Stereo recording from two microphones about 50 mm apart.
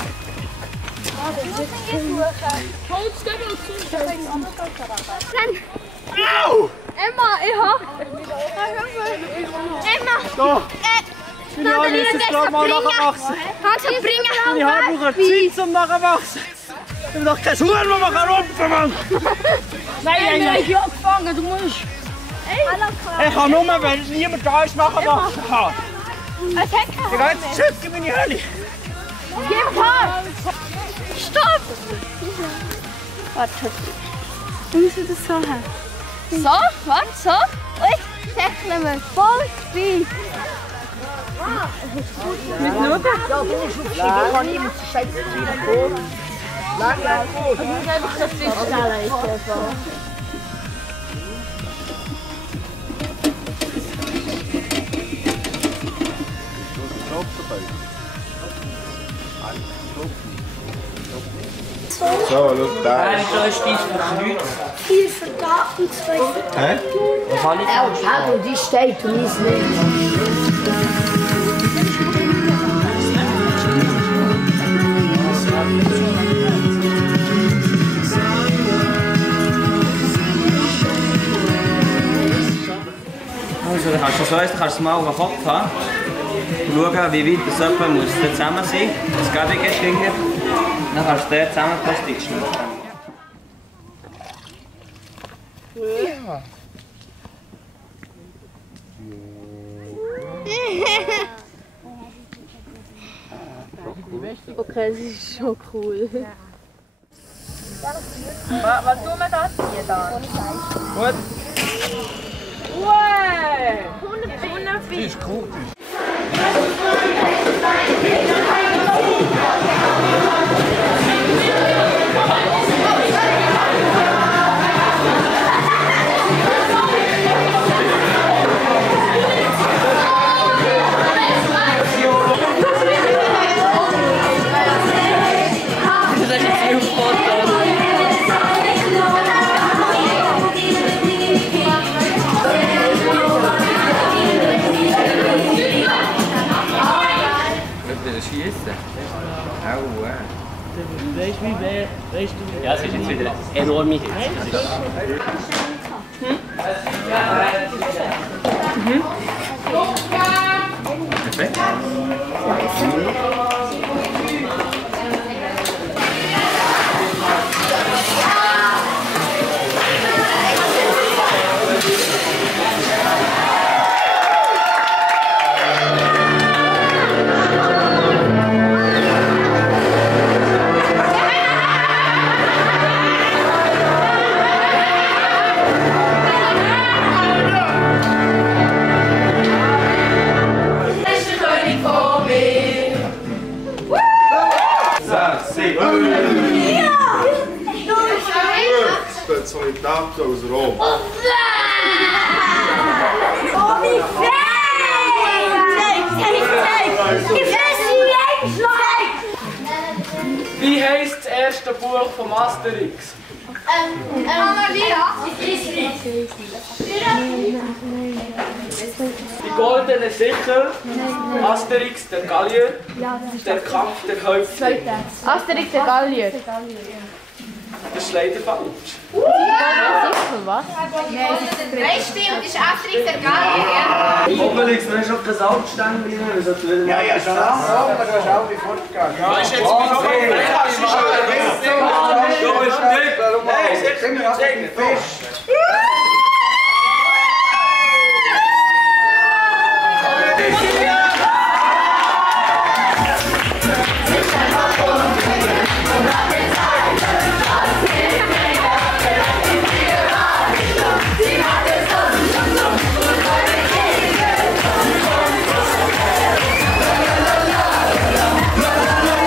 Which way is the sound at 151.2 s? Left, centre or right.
Centre.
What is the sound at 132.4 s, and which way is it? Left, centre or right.
Chatter, centre.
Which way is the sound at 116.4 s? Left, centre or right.
Centre.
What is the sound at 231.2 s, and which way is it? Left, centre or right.
Speech, centre.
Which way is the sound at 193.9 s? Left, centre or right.
Centre.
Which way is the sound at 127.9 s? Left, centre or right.
Centre.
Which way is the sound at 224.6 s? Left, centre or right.
Centre.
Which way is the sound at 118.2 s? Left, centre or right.
Centre.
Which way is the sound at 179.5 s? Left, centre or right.
Centre.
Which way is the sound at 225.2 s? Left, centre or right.
Right.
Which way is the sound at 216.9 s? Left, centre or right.
Centre.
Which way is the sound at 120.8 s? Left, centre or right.
Centre.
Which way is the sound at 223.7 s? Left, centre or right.
Centre.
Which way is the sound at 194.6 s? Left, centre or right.
Centre.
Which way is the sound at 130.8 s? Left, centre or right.
Centre.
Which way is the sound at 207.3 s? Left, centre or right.
Centre.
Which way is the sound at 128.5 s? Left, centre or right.
Centre.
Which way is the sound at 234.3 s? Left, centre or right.
Centre.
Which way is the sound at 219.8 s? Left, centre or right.
Centre.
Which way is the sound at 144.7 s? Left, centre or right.
Centre.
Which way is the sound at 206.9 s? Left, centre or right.
Right.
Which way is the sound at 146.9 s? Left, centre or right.
Centre.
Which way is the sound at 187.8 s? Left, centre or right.
Centre.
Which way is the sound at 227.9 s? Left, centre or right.
Centre.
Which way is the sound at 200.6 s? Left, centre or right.
Centre.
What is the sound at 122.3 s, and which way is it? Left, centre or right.
Chatter, centre.